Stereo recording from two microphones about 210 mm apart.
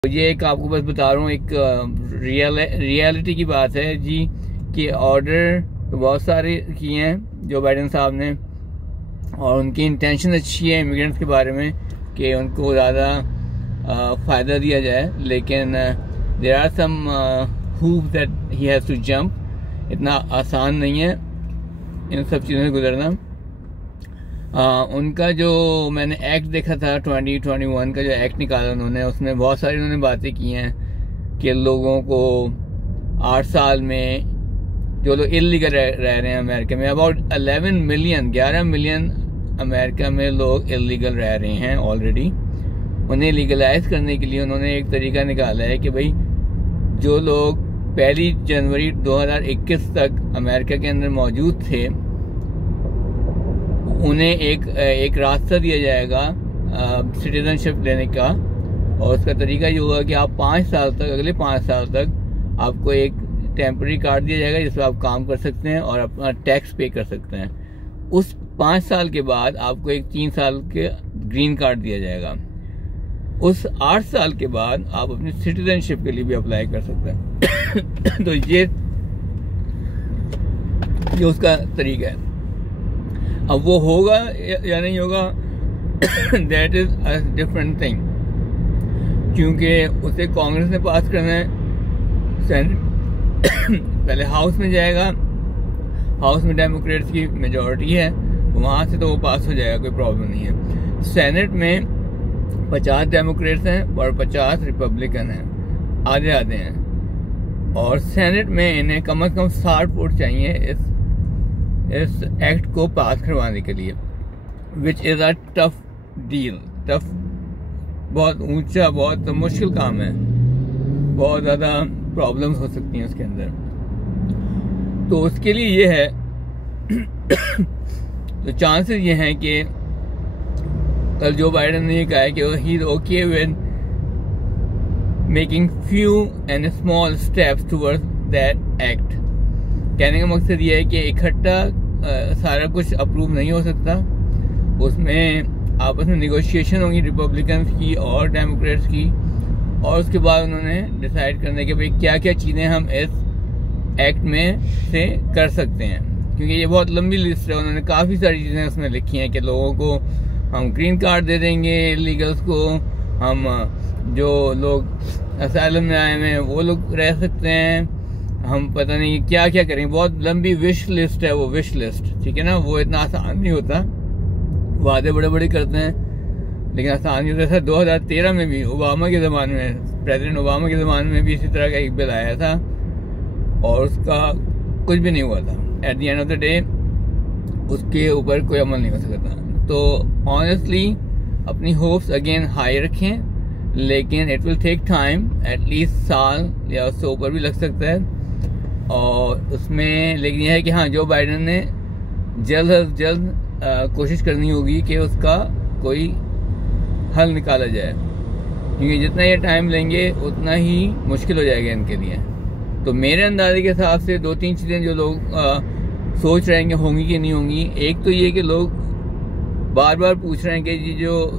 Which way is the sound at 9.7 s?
Centre (ahead or behind).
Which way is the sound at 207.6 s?
Centre (ahead or behind).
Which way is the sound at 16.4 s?
50° right (ahead or behind).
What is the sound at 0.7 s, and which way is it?
Speech, 45° right (ahead or behind).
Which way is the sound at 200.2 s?
Centre (ahead or behind).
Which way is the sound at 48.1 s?
Centre (ahead or behind).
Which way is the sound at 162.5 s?
55° right (ahead or behind).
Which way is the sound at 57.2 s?
Centre (ahead or behind).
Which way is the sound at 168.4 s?
50° right (ahead or behind).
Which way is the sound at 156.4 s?
Centre (ahead or behind).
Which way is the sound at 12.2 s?
50° right (ahead or behind).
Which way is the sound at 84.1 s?
Centre (ahead or behind).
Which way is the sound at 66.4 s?
Centre (ahead or behind).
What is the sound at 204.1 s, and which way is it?
Speech, 50° right (ahead or behind).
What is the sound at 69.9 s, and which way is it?
Speech, centre (ahead or behind).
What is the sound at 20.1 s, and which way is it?
Speech, centre (ahead or behind).